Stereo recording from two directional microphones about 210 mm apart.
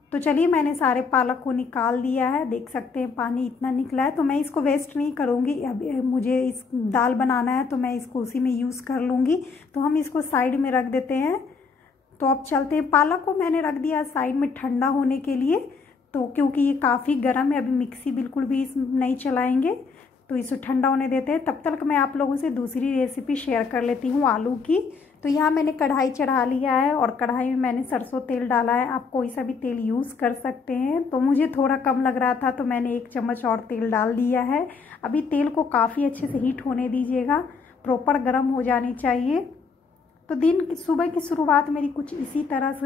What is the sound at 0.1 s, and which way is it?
A woman's voice, 10° left (ahead or behind).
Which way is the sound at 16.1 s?
10° left (ahead or behind).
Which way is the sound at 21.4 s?
10° left (ahead or behind).